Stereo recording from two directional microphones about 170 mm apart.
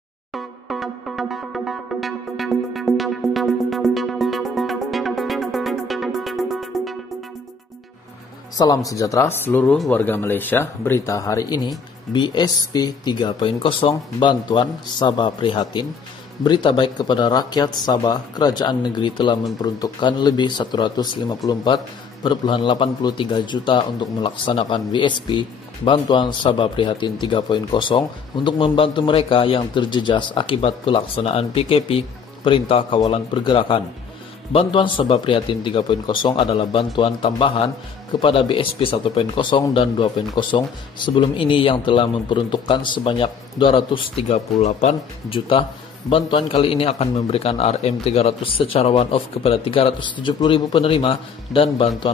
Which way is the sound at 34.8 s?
30° left (ahead or behind).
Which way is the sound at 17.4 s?
25° left (ahead or behind).